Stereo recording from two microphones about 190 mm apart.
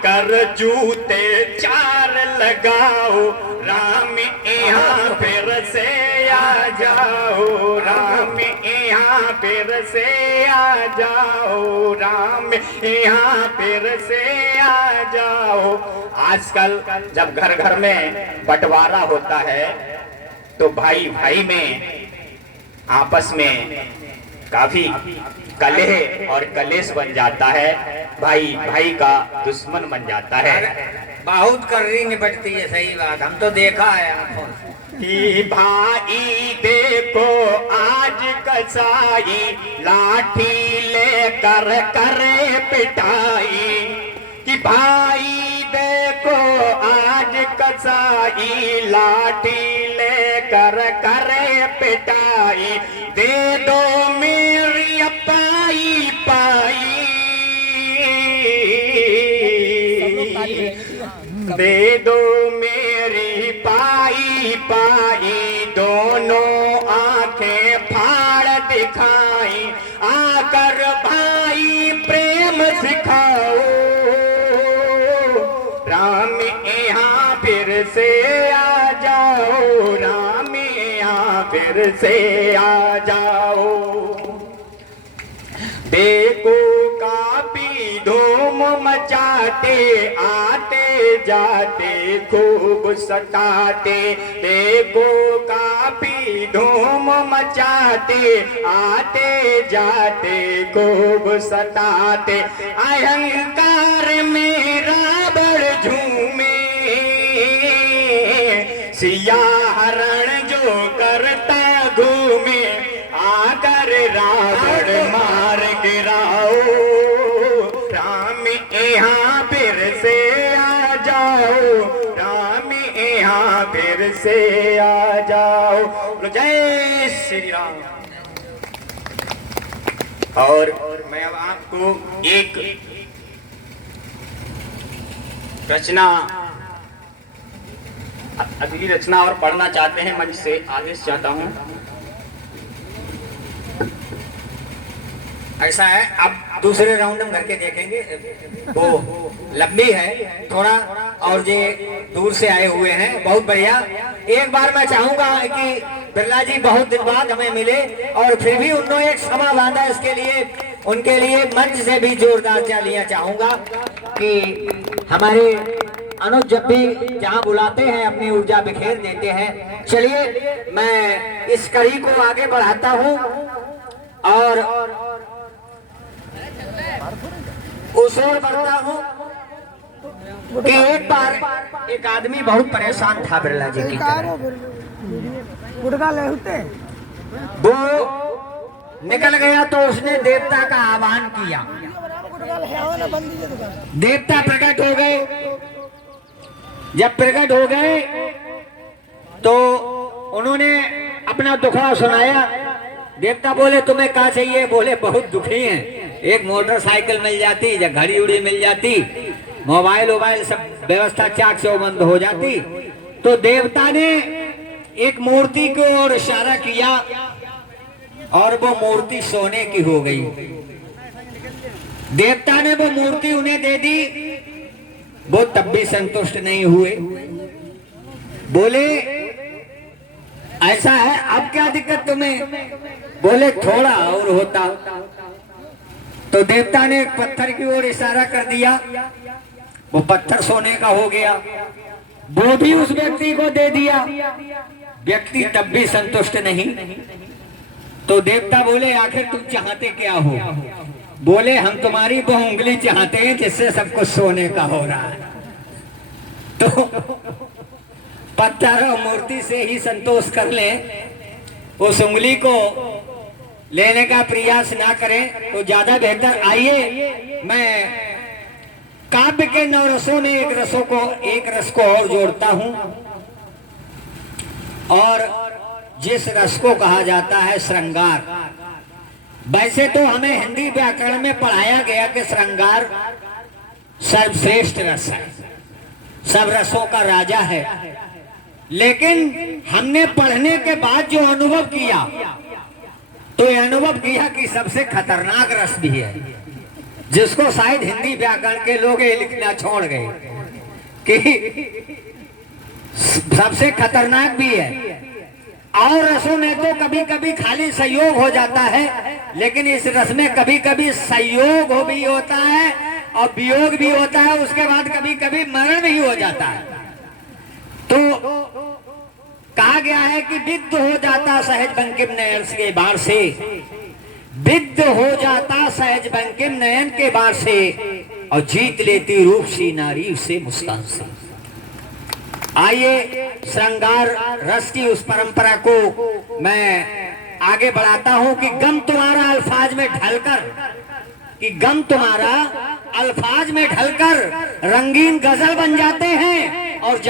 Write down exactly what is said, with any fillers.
कर जूते चार लगाओ राम यहाँ फिर से आ जाओ, राम यहाँ फिर से आ जाओ, राम यहाँ फिर से आ जाओ। आजकल जब घर घर में बंटवारा होता है तो भाई भाई में आपस में काफी कलह और कलेश बन जाता है, भाई भाई का दुश्मन बन जाता है। बहुत करनी निपटती है, सही बात, हम तो देखा है आंखों से। भाई देखो आज कसाई लाठी लेकर करे पिटाई, कि भाई देखो आज कसाई लाठी लेकर करे पिटाई, दे दो मेरी पाई पाई, दे दो मेरी पाई पाई, दोनों आंखें फाड़ दिखाई, आकर भाई प्रेम सिखाओ, राम यहाँ फिर से आ जाओ, राम यहाँ फिर से आ जाओ। देखो काफी धूम मचाते आते जाते खूब सताते, देखो काफी धूम मचाते आते जाते खूब सताते, अहंकार मेरा बड़ झूमे, सिया हरण जो करता घूमे, आकर रावण मार गिराओ, राम यहाँ फिर से आ जाओ, राम यहाँ फिर से आ जाओ। जय श्री राम। और मैं अब आपको एक रचना, अगली रचना और पढ़ना चाहते हैं, मंच से आगे से चाहता हूँ। ऐसा है, अब दूसरे राउंड हम करके देखेंगे, वो लंबी है थोड़ा, और ये दूर से आए हुए हैं, बहुत बढ़िया। एक बार मैं चाहूंगा कि बिरला जी बहुत दिन बाद हमें मिले और फिर भी उन्होंने एक समा बांधा, इसके लिए उनके लिए मंच से भी जोरदार तालियां चाहूंगा कि हमारे अनुज जब भी जहाँ बुलाते हैं अपनी ऊर्जा बिखेर देते हैं। चलिए मैं इस कड़ी को आगे बढ़ाता हूँ और उसूल करता हूँ कि एक बार एक आदमी बहुत परेशान था बिरला जी की तरह। वो निकल गया तो उसने देवता का आह्वान किया, देवता प्रकट हो गए। जब प्रकट हो गए तो उन्होंने अपना दुखड़ा सुनाया। देवता बोले तुम्हें क्या चाहिए? बोले बहुत दुखी हैं, एक मोटरसाइकिल मिल जाती, या घड़ी उड़ी मिल जाती, मोबाइल वोबाइल सब व्यवस्था चाक से बंद हो जाती। तो देवता ने एक मूर्ति को ओर इशारा किया और वो मूर्ति सोने की हो गई। देवता ने वो मूर्ति उन्हें दे दी, वो तब भी संतुष्ट नहीं हुए। बोले ऐसा है, अब क्या दिक्कत तुम्हें? बोले थोड़ा और होता। तो देवता ने एक पत्थर की ओर इशारा कर दिया, वो पत्थर सोने का हो गया। वो भी उस व्यक्ति को दे दिया, व्यक्ति तब भी संतुष्ट नहीं। तो देवता बोले आखिर तुम चाहते क्या हो? बोले हम तुम्हारी वो उंगली चाहते हैं जिससे सब कुछ सोने का हो रहा है। तो पत्थर और मूर्ति से ही संतोष कर ले, उस उंगली को लेने का प्रयास ना करें तो ज्यादा बेहतर। आइए मैं काव्य के नौ रसों में एक रसों को एक रस को और जोड़ता हूं, और जिस रस को कहा जाता है श्रृंगार। वैसे तो हमें हिंदी व्याकरण में पढ़ाया गया कि श्रृंगार सर्वश्रेष्ठ रस है, सब रसों का राजा है। लेकिन हमने पढ़ने के बाद जो अनुभव किया तो ये अनुभव किया कि सबसे खतरनाक रस भी है, जिसको शायद हिंदी व्याकरण के लोग ये लिखना छोड़ गए कि सबसे खतरनाक भी है। और रसों में तो कभी कभी खाली संयोग हो जाता है, लेकिन इस रस में कभी कभी संयोग हो भी होता है और वियोग भी होता है, उसके बाद कभी कभी मरण भी हो जाता है। तो कहा गया है कि विद्ध हो जाता सहज बंकिम नयन के बार से, विद्ध हो जाता सहज बंकिम नयन के बार से, और जीत लेती रूप सी नारी से मुस्कान से। आइए श्रृंगार रस की उस परंपरा को मैं आगे बढ़ाता हूं कि गम तुम्हारा अल्फाज में ढलकर, कि गम तुम्हारा अल्फाज में ढलकर रंगीन गजल बन जाते हैं और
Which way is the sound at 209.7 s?
35° left (ahead or behind).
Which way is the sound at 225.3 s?
40° left (ahead or behind).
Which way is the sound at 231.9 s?
50° left (ahead or behind).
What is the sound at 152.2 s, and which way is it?
A man's voice, 45° right (ahead or behind).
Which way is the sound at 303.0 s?
45° left (ahead or behind).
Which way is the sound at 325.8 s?
45° left (ahead or behind).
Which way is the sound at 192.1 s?
30° right (ahead or behind).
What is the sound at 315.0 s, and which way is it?
A man's voice, 45° left (ahead or behind).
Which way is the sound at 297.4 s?
45° left (ahead or behind).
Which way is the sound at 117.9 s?
45° right (ahead or behind).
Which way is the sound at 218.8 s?
40° left (ahead or behind).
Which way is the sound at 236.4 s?
50° left (ahead or behind).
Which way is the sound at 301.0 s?
50° left (ahead or behind).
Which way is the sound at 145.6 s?
40° right (ahead or behind).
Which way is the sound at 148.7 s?
65° right (ahead or behind).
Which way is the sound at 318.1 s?
45° left (ahead or behind).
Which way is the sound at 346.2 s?
45° left (ahead or behind).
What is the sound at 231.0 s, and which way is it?
Speech, 50° left (ahead or behind).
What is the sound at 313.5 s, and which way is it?
A man's voice, 35° right (ahead or behind).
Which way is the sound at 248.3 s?
35° left (ahead or behind).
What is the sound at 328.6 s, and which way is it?
Speech, 45° left (ahead or behind).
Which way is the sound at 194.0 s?
45° left (ahead or behind).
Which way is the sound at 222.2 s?
40° left (ahead or behind).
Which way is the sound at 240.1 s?
40° left (ahead or behind).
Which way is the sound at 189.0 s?
25° left (ahead or behind).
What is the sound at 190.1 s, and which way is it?
A man's voice, 55° left (ahead or behind).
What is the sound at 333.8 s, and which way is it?
A man's voice, 45° left (ahead or behind).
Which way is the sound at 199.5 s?
35° left (ahead or behind).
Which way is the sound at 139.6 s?
35° right (ahead or behind).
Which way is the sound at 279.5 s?
40° left (ahead or behind).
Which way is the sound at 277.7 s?
40° left (ahead or behind).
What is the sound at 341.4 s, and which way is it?
A man's voice, 45° left (ahead or behind).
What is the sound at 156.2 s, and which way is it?
A man's voice, 40° right (ahead or behind).